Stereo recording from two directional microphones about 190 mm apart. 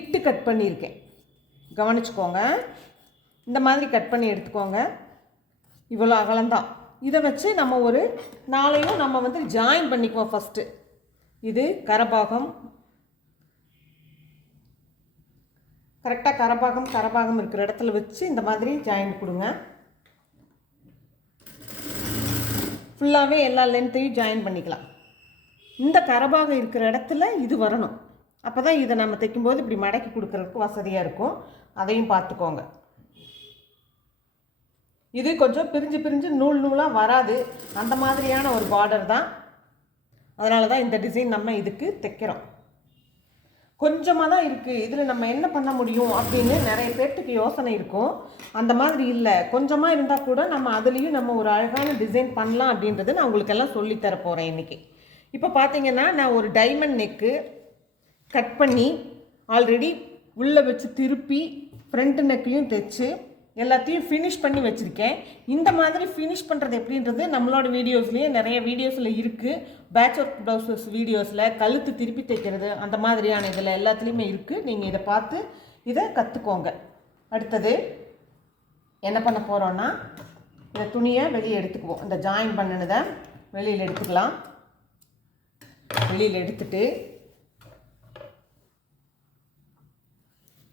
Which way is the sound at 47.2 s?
25° left (ahead or behind).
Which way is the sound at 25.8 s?
35° left (ahead or behind).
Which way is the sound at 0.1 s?
30° left (ahead or behind).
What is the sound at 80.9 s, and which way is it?
A woman's voice, 20° left (ahead or behind).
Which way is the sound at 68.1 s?
30° left (ahead or behind).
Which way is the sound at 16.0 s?
30° left (ahead or behind).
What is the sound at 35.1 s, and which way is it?
A woman's voice, 30° left (ahead or behind).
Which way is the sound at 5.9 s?
30° left (ahead or behind).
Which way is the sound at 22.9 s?
30° left (ahead or behind).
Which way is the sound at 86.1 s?
30° left (ahead or behind).